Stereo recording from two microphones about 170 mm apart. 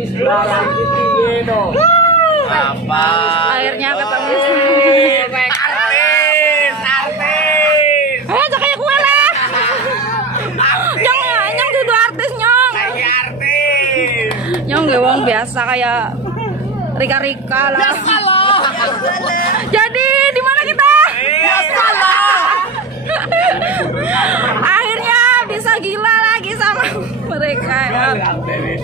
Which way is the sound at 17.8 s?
40° left (ahead or behind).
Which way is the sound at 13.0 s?
60° left (ahead or behind).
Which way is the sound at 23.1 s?
10° right (ahead or behind).